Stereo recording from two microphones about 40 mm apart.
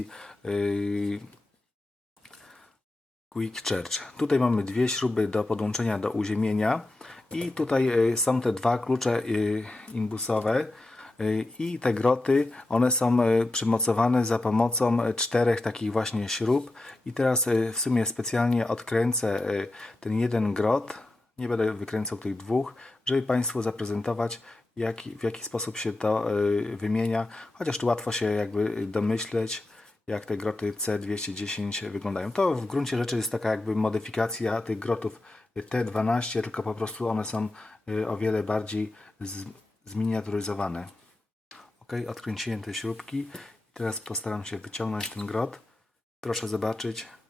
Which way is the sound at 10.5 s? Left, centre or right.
Centre.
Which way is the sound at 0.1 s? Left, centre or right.
Centre.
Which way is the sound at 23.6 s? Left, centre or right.
Centre.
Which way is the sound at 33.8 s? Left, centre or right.
Centre.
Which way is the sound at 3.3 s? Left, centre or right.
Centre.